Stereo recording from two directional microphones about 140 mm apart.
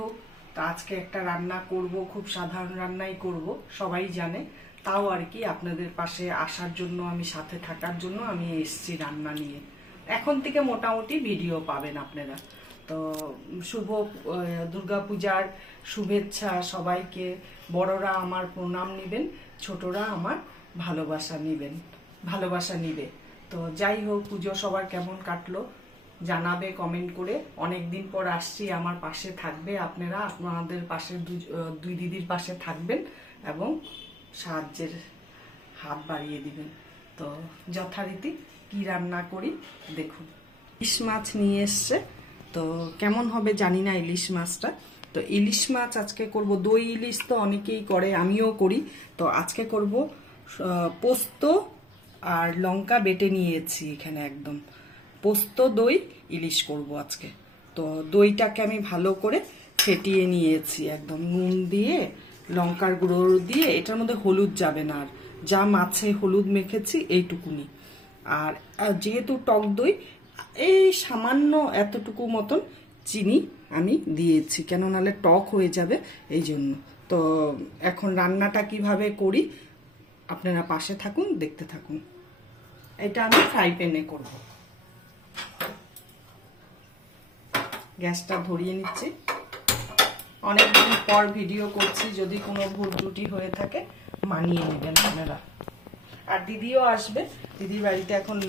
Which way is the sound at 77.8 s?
90° left.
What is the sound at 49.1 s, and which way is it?
Speech, 55° left (ahead or behind).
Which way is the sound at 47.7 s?
90° left.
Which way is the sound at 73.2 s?
60° left (ahead or behind).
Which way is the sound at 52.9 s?
45° left (ahead or behind).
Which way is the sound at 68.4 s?
45° left (ahead or behind).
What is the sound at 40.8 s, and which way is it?
Speech, 75° left (ahead or behind).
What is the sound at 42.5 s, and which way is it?
Speech, 40° left (ahead or behind).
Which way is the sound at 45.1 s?
70° left (ahead or behind).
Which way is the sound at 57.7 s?
45° left (ahead or behind).